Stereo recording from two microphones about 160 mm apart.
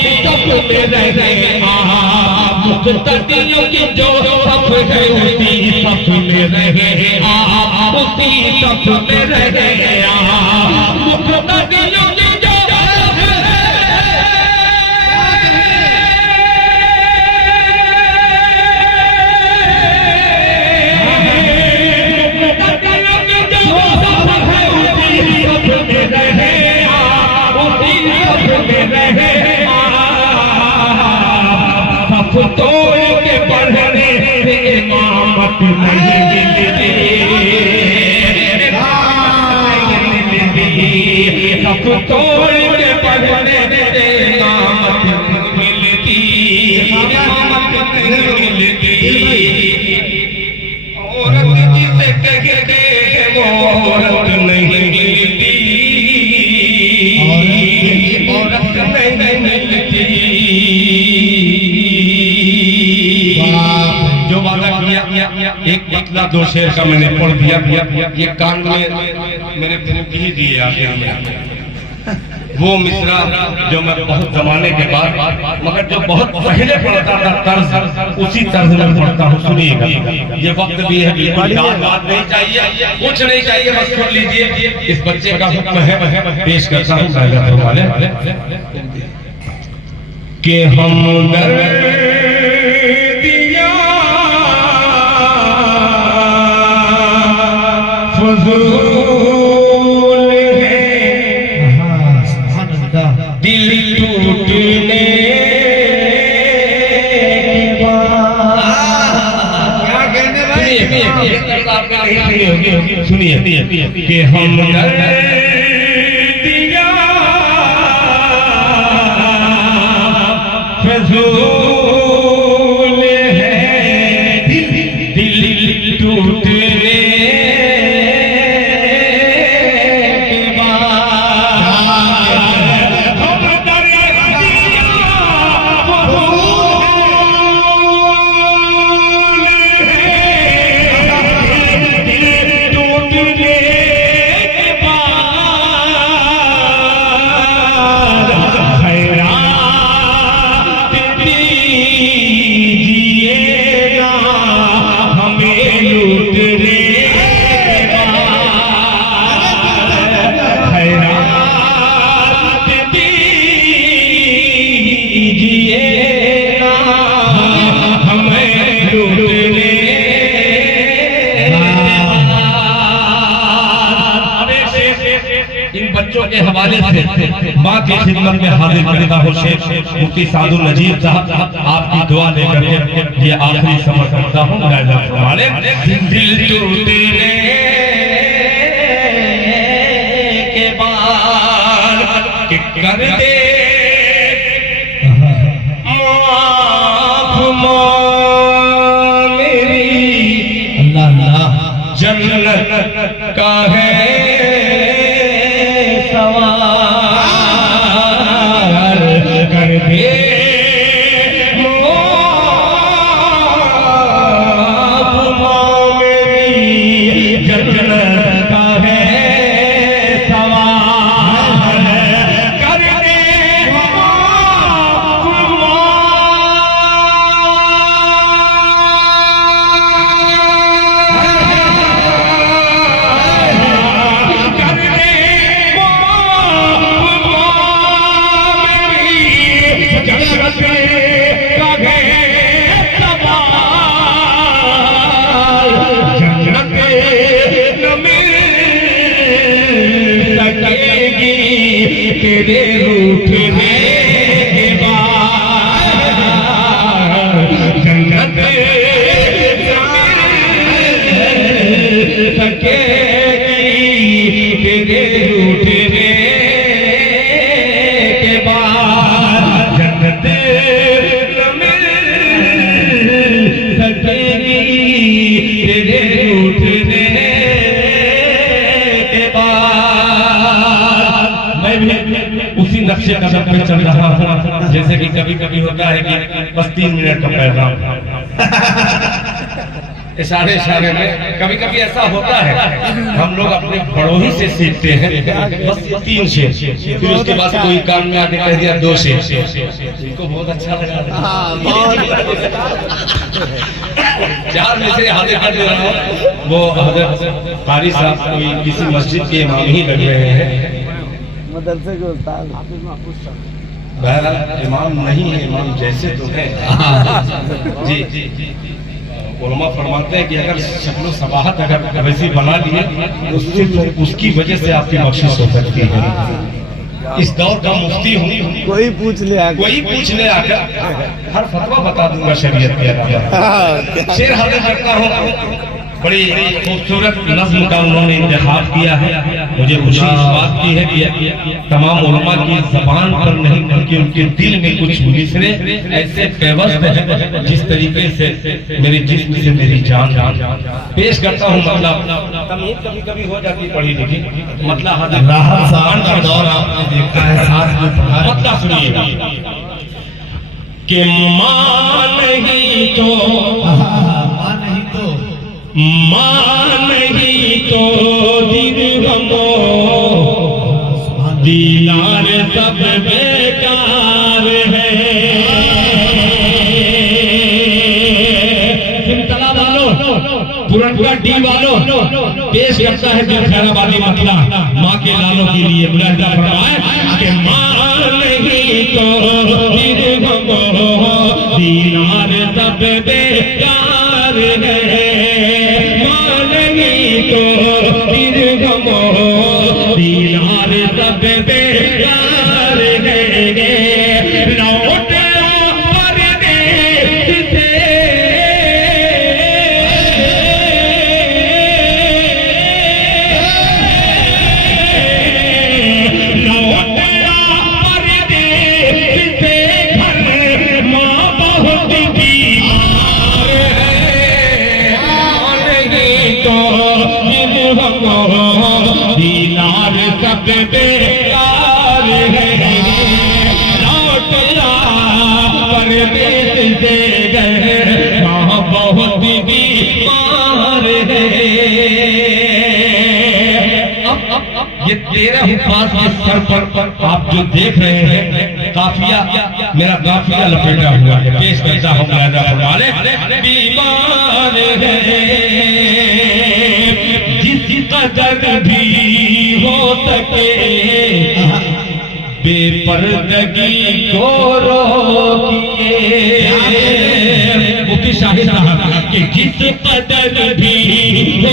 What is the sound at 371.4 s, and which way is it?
Mantra, 50° left (ahead or behind).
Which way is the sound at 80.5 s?
60° right (ahead or behind).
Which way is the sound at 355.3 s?
45° left (ahead or behind).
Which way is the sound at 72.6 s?
50° left (ahead or behind).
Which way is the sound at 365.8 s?
50° left (ahead or behind).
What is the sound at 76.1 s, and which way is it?
Speech, 60° right (ahead or behind).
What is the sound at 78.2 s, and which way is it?
Speech, 60° right (ahead or behind).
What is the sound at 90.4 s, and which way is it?
Mantra, 45° left (ahead or behind).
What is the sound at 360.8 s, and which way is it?
A man's voice, 45° left (ahead or behind).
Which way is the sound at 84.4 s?
40° left (ahead or behind).